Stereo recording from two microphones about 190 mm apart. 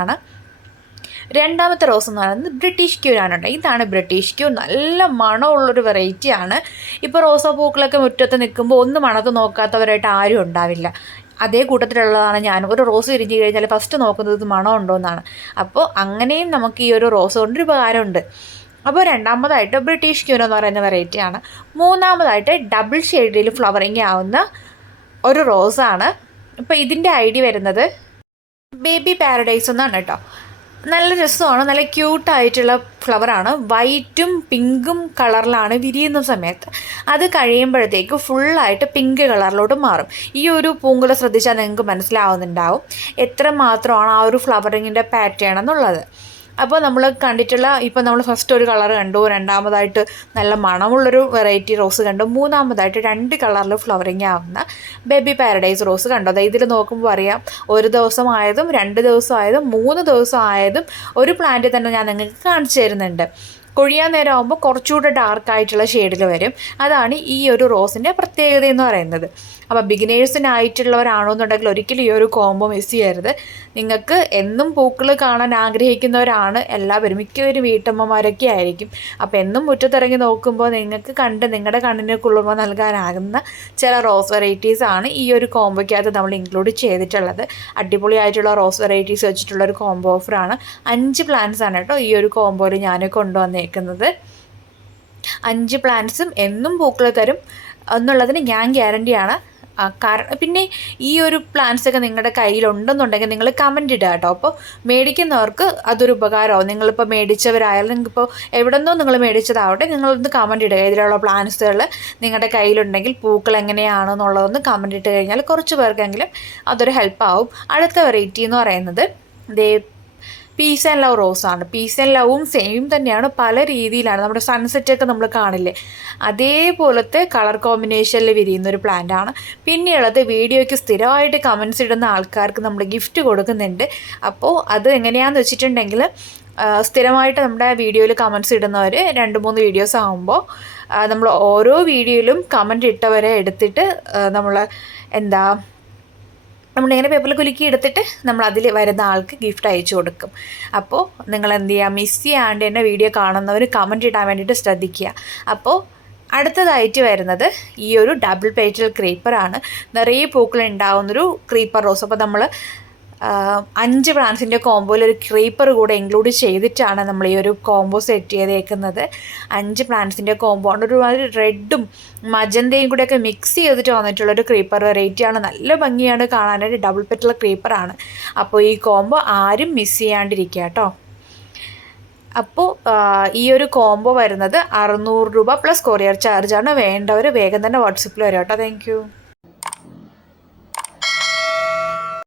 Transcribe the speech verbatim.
ആണ്. രണ്ടാമത്തെ റോസ് എന്ന് പറയുന്നത് ബ്രിട്ടീഷ് ക്യൂനാണ് കേട്ടോ. ഇതാണ് ബ്രിട്ടീഷ് ക്യൂ. നല്ല മണമുള്ളൊരു വെറൈറ്റിയാണ്. ഇപ്പോൾ റോസാപ്പൂക്കളൊക്കെ മുറ്റത്ത് നിൽക്കുമ്പോൾ ഒന്ന് മണത്ത് നോക്കാത്തവരായിട്ട് ആരും ഉണ്ടാവില്ല. അതേ കൂട്ടത്തിലുള്ളതാണ് ഞാൻ. ഒരു റോസ് വിരിഞ്ഞ് കഴിഞ്ഞാൽ ഫസ്റ്റ് നോക്കുന്നത് മണം ഉണ്ടോ എന്നാണ്. അപ്പോൾ അങ്ങനെയും നമുക്ക് ഈ ഒരു റോസ് കൊണ്ടൊരു ഉപകാരമുണ്ട്. അപ്പോൾ രണ്ടാമതായിട്ട് ബ്രിട്ടീഷ് ക്യൂൻ എന്ന് പറയുന്ന വെറൈറ്റിയാണ്. മൂന്നാമതായിട്ട് ഡബിൾ ഷെയ്ഡിൽ ഫ്ലവറിങ് ആവുന്ന ഒരു റോസാണ്. ഇപ്പോൾ ഇതിൻ്റെ ഐഡിയ വരുന്നത് ബേബി പാരഡൈസ് എന്നാണ് കേട്ടോ. നല്ല രസമാണ്, നല്ല ക്യൂട്ടായിട്ടുള്ള ഫ്ലവറാണ്. വൈറ്റും പിങ്കും കളറിലാണ് വിരിയുന്ന സമയത്ത്. അത് കഴിയുമ്പോഴത്തേക്ക് ഫുള്ളായിട്ട് പിങ്ക് കളറിലോട്ട് മാറും. ഈ ഒരു പൂങ്കുല ശ്രദ്ധിച്ചാൽ നിങ്ങൾക്ക് മനസ്സിലാവുന്നുണ്ടാവും എത്ര മാത്രമാണ് ആ ഒരു ഫ്ലവറിങ്ങിൻ്റെ പാറ്റേൺ എന്നുള്ളത്. അപ്പോൾ നമ്മൾ കണ്ടിട്ടുള്ള ഇപ്പോൾ നമ്മൾ ഫസ്റ്റ് ഒരു കളർ കണ്ടു, രണ്ടാമതായിട്ട് നല്ല മണമുള്ളൊരു വെറൈറ്റി റോസ് കണ്ടു, മൂന്നാമതായിട്ട് രണ്ട് കളറിൽ ഫ്ലവറിങ് ആവുന്ന ബേബി പാരഡൈസ് റോസ് കണ്ടു. അതായത് ഇതിൽ നോക്കുമ്പോൾ അറിയാം ഒരു ദിവസം ആയതും രണ്ട് ദിവസം ആയതും മൂന്ന് ദിവസം ആയതും ഒരു പ്ലാന്റ് തന്നെ ഞാൻ നിങ്ങൾക്ക് കാണിച്ചു തരുന്നുണ്ട്. കൊഴിയാൻ നേരം ആകുമ്പോൾ കുറച്ചുകൂടെ ഡാർക്കായിട്ടുള്ള ഷെയ്ഡിൽ വരും. അതാണ് ഈ ഒരു റോസിൻ്റെ പ്രത്യേകത എന്ന് പറയുന്നത്. അപ്പോൾ ബിഗിനേഴ്സിനായിട്ടുള്ളവരാണോ എന്നുണ്ടെങ്കിൽ ഒരിക്കലും ഈ ഒരു കോംബോ മിസ് ചെയ്യരുത്. നിങ്ങൾക്ക് എന്നും പൂക്കൾ കാണാൻ ആഗ്രഹിക്കുന്നവരാണ് എല്ലാവരും, മിക്കവരും വീട്ടമ്മമാരൊക്കെ ആയിരിക്കും. അപ്പോൾ എന്നും മുറ്റത്തിറങ്ങി നോക്കുമ്പോൾ നിങ്ങൾക്ക് കണ്ട് നിങ്ങളുടെ കണ്ണിന് കുളിർമ നൽകാനാകുന്ന ചില റോസ് വെറൈറ്റീസാണ് ഈ ഒരു കോംബോയ്ക്കകത്ത് നമ്മൾ ഇൻക്ലൂഡ് ചെയ്തിട്ടുള്ളത്. അടിപൊളിയായിട്ടുള്ള റോസ് വെറൈറ്റീസ് വെച്ചിട്ടുള്ളൊരു കോംബോ ഓഫറാണ്. അഞ്ച് പ്ലാന്റ്സ് ആണ് കേട്ടോ ഈ ഒരു കോംബോയിൽ ഞാൻ കൊണ്ടുവന്നേക്കുന്നത്. അഞ്ച് പ്ലാന്റ്സും എന്നും പൂക്കൾ തരും എന്നുള്ളതിന് ഞാൻ ഗ്യാരണ്ടിയാണ്. കാരണം പിന്നെ ഈ ഒരു പ്ലാന്റ്സൊക്കെ നിങ്ങളുടെ കയ്യിലുണ്ടെന്നുണ്ടെങ്കിൽ നിങ്ങൾ കമൻറ്റ് ഇടുക കേട്ടോ. അപ്പോൾ മേടിക്കുന്നവർക്ക് അതൊരു ഉപകാരമാവും. നിങ്ങളിപ്പോൾ മേടിച്ചവരായാലും നിങ്ങൾക്കിപ്പോൾ എവിടെ നിന്നോ നിങ്ങൾ മേടിച്ചതാവട്ടെ, നിങ്ങളൊന്ന് കമൻറ്റ് ഇടുക. ഇതിലുള്ള പ്ലാന്റ്സുകൾ നിങ്ങളുടെ കയ്യിലുണ്ടെങ്കിൽ പൂക്കൾ എങ്ങനെയാണെന്നുള്ളതൊന്ന് കമൻറ്റ് ഇട്ട് കഴിഞ്ഞാൽ കുറച്ച് പേർക്കെങ്കിലും അതൊരു ഹെൽപ്പാവും. അടുത്ത വെറൈറ്റി എന്ന് പറയുന്നത് ദേ piece and love റോസാണ്. Piece and ലവും same തന്നെയാണ്, പല രീതിയിലാണ്. നമ്മുടെ സൺസെറ്റൊക്കെ നമ്മൾ കാണില്ലേ, അതേപോലത്തെ കളർ കോമ്പിനേഷനിൽ വിരിയുന്നൊരു പ്ലാന്റാണ്. പിന്നെയുള്ളത് വീഡിയോയ്ക്ക് സ്ഥിരമായിട്ട് കമൻസ് ഇടുന്ന ആൾക്കാർക്ക് നമ്മൾ ഗിഫ്റ്റ് കൊടുക്കുന്നുണ്ട്. അപ്പോൾ അത് എങ്ങനെയാണെന്ന് വെച്ചിട്ടുണ്ടെങ്കിൽ സ്ഥിരമായിട്ട് നമ്മുടെ വീഡിയോയിൽ കമൻസ് ഇടുന്നവർ രണ്ട് മൂന്ന് വീഡിയോസ് ആകുമ്പോൾ നമ്മൾ ഓരോ വീഡിയോയിലും കമൻറ്റ് ഇട്ടവരെ എടുത്തിട്ട് നമ്മൾ എന്താ നമ്മളിങ്ങനെ പേപ്പറിൽ കുലുക്കി എടുത്തിട്ട് നമ്മൾ അതിൽ വരുന്ന ആൾക്ക് ഗിഫ്റ്റ് അയച്ചു കൊടുക്കും. അപ്പോൾ നിങ്ങൾ എന്ത് ചെയ്യുക, മിസ് ചെയ്യാണ്ട് തന്നെ വീഡിയോ കാണുന്നവർ കമൻറ്റ് ഇടാൻ വേണ്ടിയിട്ട് ശ്രദ്ധിക്കുക. അപ്പോൾ അടുത്തതായിട്ട് വരുന്നത് ഈ ഒരു ഡബിൾ പേറ്റൽ ക്രീപ്പറാണ്. നിറയെ പൂക്കൾ ഉണ്ടാവുന്നൊരു ക്രീപ്പർ റോസ്. അപ്പോൾ നമ്മൾ അഞ്ച് പ്ലാന്റ്സിൻ്റെ കോംബോയിൽ ഒരു ക്രീപ്പർ കൂടെ ഇൻക്ലൂഡ് ചെയ്തിട്ടാണ് നമ്മൾ ഈ ഒരു കോംബോ സെറ്റ് ചെയ്തേക്കുന്നത്. അഞ്ച് പ്ലാന്റ്സിൻ്റെ കോംബോ ആണ്. ഒരു റെഡും മജന്തയും കൂടെയൊക്കെ മിക്സ് ചെയ്തിട്ട് വന്നിട്ടുള്ളൊരു ക്രീപ്പർ വെറൈറ്റിയാണ്. നല്ല ഭംഗിയാണ് കാണാനായിട്ട്. Double petal ക്രീപ്പറാണ്. അപ്പോൾ ഈ കോംബോ ആരും മിസ് ചെയ്യാണ്ടിരിക്കുക കേട്ടോ. അപ്പോൾ ഈ ഒരു കോംബോ വരുന്നത് അറുന്നൂറ് രൂപ പ്ലസ് കൊറിയർ ചാർജാണ്. വേണ്ടവർ വേഗം തന്നെ വാട്സപ്പിൽ വരാം കേട്ടോ. Thank you.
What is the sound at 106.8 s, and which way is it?
Speech, 20° right (ahead or behind).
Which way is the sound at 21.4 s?
10° right (ahead or behind).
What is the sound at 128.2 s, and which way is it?
Speech, 15° right (ahead or behind).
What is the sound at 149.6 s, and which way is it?
A woman's voice, 10° right (ahead or behind).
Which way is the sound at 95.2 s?
20° right (ahead or behind).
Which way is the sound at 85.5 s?
20° right (ahead or behind).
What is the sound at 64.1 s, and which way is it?
A woman's voice, 15° right (ahead or behind).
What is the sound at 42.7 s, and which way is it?
A woman's voice, 15° right (ahead or behind).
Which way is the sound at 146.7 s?
15° right (ahead or behind).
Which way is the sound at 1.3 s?
15° right (ahead or behind).